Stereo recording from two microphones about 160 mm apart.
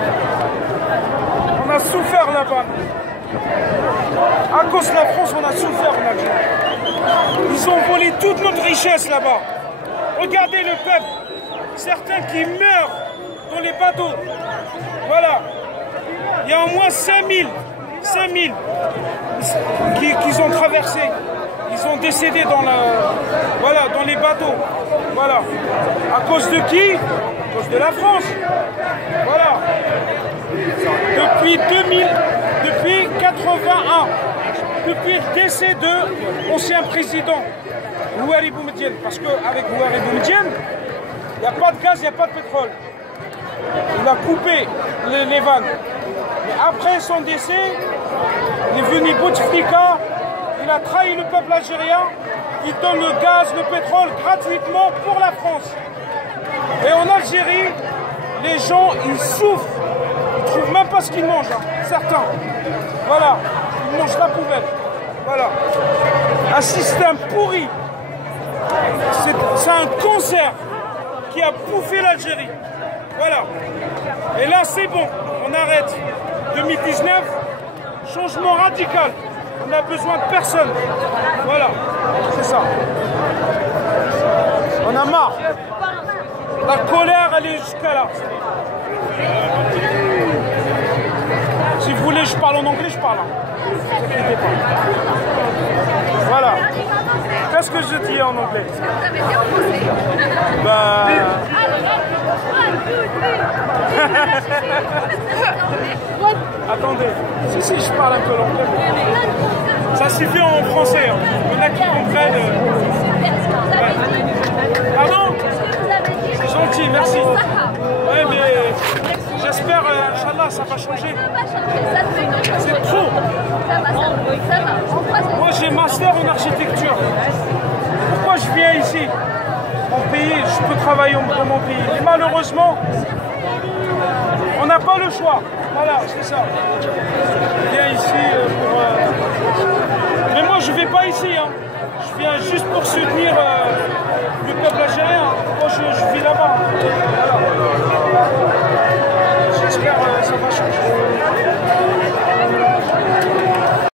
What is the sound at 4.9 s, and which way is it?
Speech, 35° left (ahead or behind).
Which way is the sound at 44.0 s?
35° left (ahead or behind).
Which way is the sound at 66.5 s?
25° left (ahead or behind).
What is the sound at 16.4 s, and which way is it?
Speech, 50° left (ahead or behind).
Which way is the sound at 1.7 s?
10° left (ahead or behind).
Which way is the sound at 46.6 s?
40° left (ahead or behind).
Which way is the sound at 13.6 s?
40° left (ahead or behind).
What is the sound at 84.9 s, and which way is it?
Speech, 25° left (ahead or behind).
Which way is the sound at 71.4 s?
50° left (ahead or behind).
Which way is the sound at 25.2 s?
35° left (ahead or behind).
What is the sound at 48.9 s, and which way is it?
A man's voice, 35° left (ahead or behind).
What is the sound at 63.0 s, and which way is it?
A man's voice, 30° left (ahead or behind).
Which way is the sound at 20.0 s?
45° left (ahead or behind).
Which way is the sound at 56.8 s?
30° left (ahead or behind).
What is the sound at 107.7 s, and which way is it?
Speech, 25° right (ahead or behind).